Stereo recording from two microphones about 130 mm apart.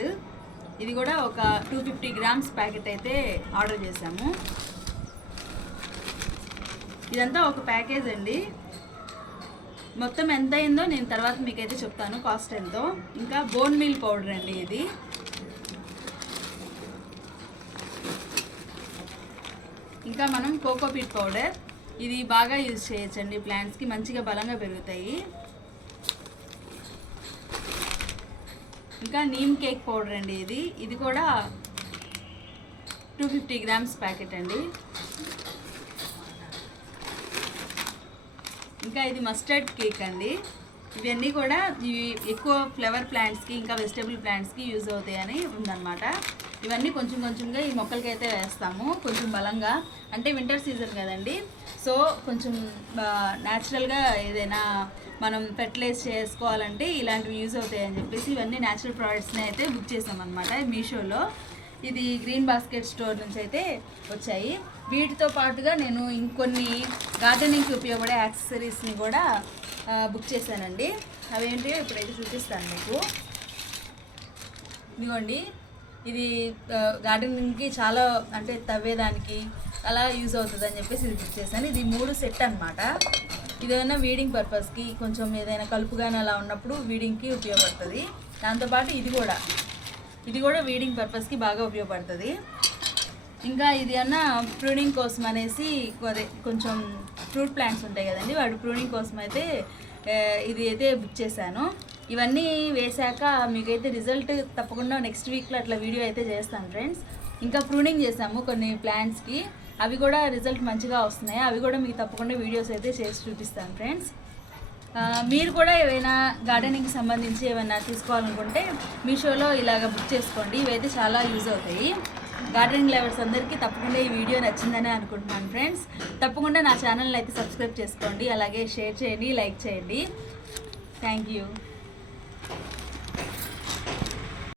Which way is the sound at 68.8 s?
65° right (ahead or behind).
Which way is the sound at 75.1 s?
20° left (ahead or behind).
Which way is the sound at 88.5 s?
20° left (ahead or behind).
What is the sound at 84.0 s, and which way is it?
A woman's voice, 20° left (ahead or behind).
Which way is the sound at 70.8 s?
25° right (ahead or behind).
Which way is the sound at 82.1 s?
20° left (ahead or behind).